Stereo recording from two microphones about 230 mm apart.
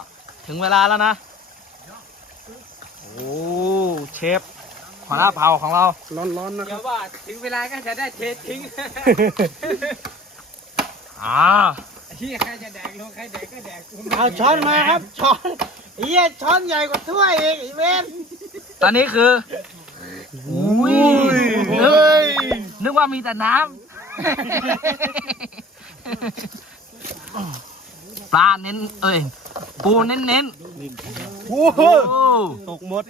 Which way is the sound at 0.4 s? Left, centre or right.
Centre.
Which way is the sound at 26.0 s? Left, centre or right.
Centre.